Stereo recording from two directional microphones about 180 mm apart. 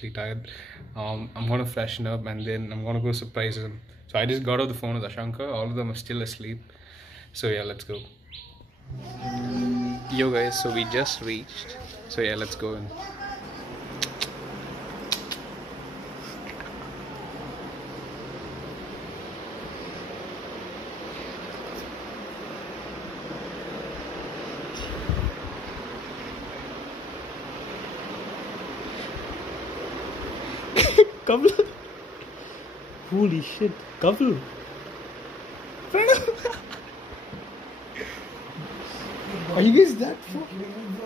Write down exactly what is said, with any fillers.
tired. um I'm gonna freshen up and then I'm gonna go surprise him. So I just got off the phone with Ashankar. All of them are still asleep, so yeah, let's go. Yo guys, so we just reached, so yeah, let's go in. Kapil. Holy shit, Kapil. Are you guys that fucking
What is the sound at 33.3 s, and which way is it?
Speech, 45° left (ahead or behind).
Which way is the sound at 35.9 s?
45° left (ahead or behind).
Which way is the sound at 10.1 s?
Centre (ahead or behind).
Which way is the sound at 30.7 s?
40° left (ahead or behind).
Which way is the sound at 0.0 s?
Centre (ahead or behind).